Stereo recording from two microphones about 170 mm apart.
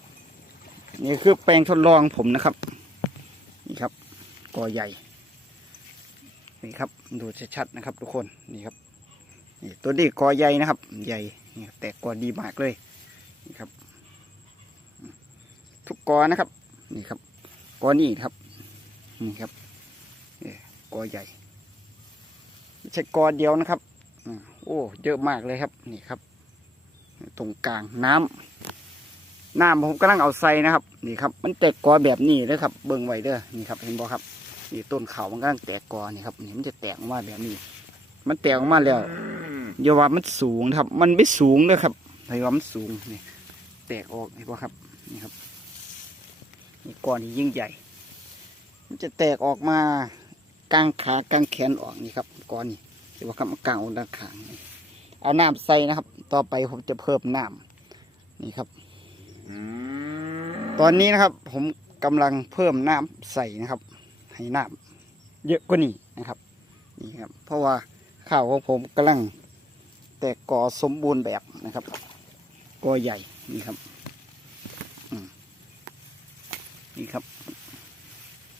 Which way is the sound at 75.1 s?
15° right (ahead or behind).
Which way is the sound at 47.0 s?
10° right (ahead or behind).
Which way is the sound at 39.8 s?
35° right (ahead or behind).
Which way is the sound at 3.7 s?
25° right (ahead or behind).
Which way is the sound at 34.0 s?
Centre (ahead or behind).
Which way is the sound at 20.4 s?
15° right (ahead or behind).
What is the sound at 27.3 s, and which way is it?
Speech, 20° right (ahead or behind).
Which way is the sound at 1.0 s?
25° right (ahead or behind).